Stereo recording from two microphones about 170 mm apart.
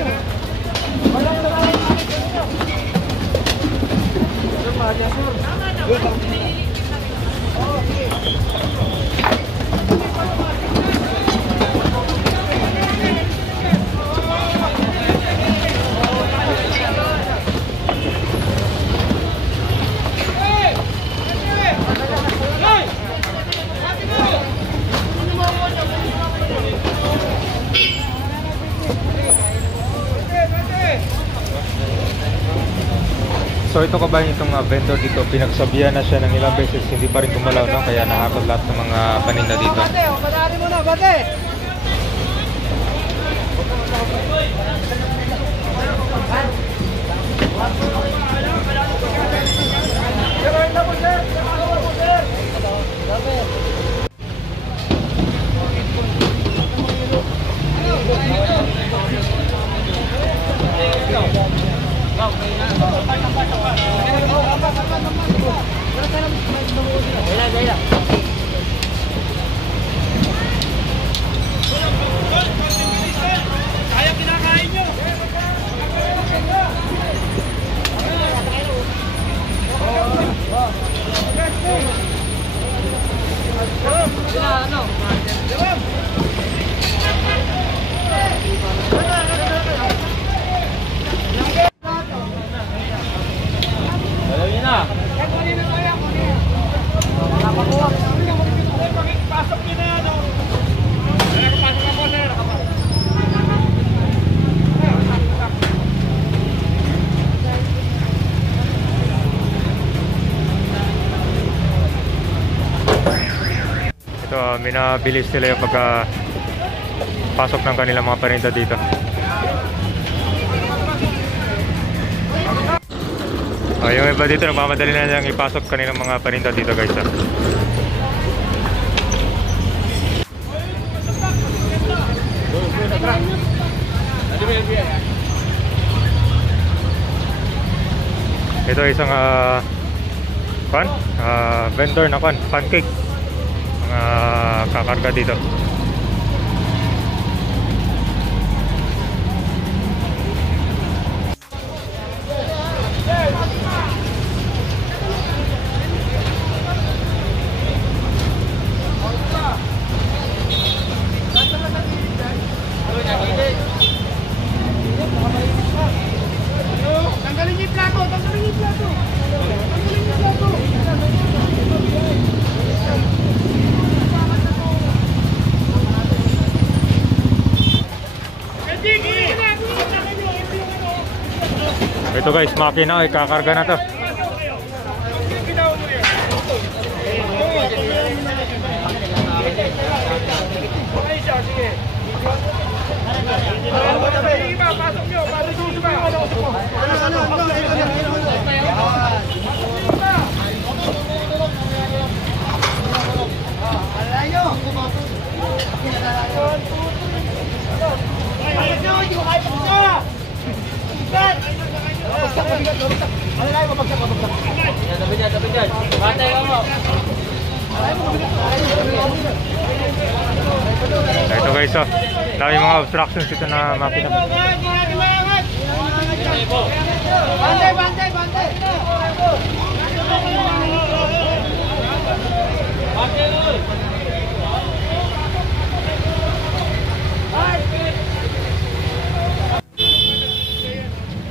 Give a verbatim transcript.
So ito kabayan, itong uh, vendor dito, pinagsabihan na siya ng ilang beses, hindi pa rin gumalaw, no? Kaya nahakot lahat ng mga paninda dito. Bate, o madari mo na, bate! So, minabilis sila yung pagka pasok ng kanilang mga paninda dito. Oh, yung iba dito nagmamadali na lang ipasok kanilang mga paninda dito, guys. Ah. Ito isang uh, pan, uh, vendor na pan, pancake. Uh, kakarga dito. Tanggalin niyo yung plato, tanggalin niyo yung plato. Tanggalin niyo yung plato. Ito guys, makina, ikakarga na to. Ito guys, oh, dami mga obstructions dito na makina. Bantay, bantay, bantay.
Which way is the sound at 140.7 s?
15° left (ahead or behind).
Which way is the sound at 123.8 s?
10° left (ahead or behind).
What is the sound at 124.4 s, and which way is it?
Speech, centre (ahead or behind).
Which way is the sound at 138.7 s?
15° left (ahead or behind).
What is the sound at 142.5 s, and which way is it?
Speech, 15° left (ahead or behind).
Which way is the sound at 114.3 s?
20° left (ahead or behind).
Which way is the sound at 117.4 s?
20° left (ahead or behind).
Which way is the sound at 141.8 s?
25° left (ahead or behind).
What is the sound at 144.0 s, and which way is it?
Speech, 10° left (ahead or behind).